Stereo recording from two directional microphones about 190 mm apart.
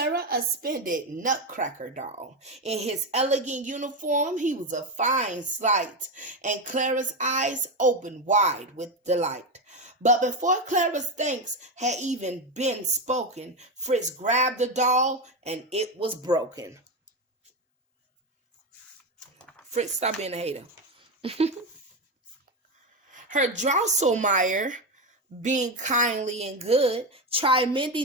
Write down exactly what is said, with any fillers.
a splendid nutcracker doll. In his elegant uniform, he was a fine sight, and Clara's eyes opened wide with delight. But before Clara's thanks had even been spoken, Fritz grabbed the doll, and it was broken. Fritz, stop being a hater. Herr Drosselmeyer, being kindly and good, tried mending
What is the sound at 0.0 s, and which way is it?
A woman's voice, 55° right (ahead or behind).